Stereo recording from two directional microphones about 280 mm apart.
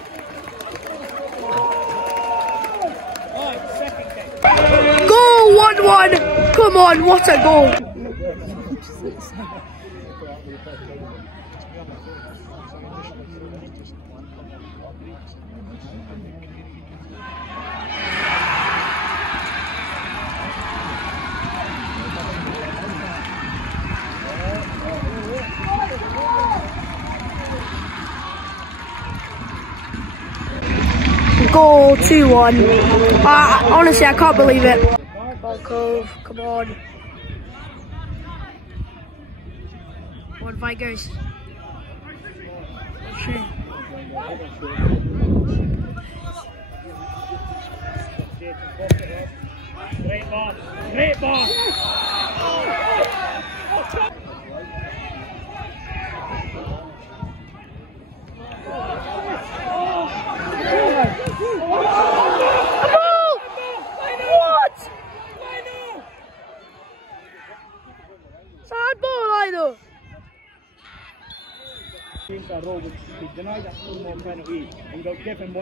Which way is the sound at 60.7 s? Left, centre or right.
Right.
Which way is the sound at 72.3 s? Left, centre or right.
Right.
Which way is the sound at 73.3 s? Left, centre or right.
Right.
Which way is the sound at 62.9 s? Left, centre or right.
Centre.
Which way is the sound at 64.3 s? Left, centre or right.
Centre.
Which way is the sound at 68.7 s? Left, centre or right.
Centre.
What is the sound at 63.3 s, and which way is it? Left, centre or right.
Run, right.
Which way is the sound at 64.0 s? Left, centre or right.
Right.